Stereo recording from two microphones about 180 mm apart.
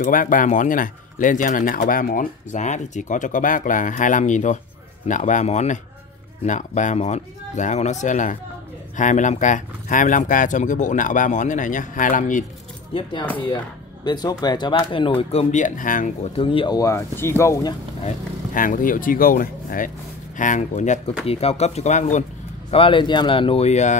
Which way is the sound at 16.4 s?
30° left (ahead or behind).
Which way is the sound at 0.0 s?
50° left (ahead or behind).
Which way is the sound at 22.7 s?
30° left (ahead or behind).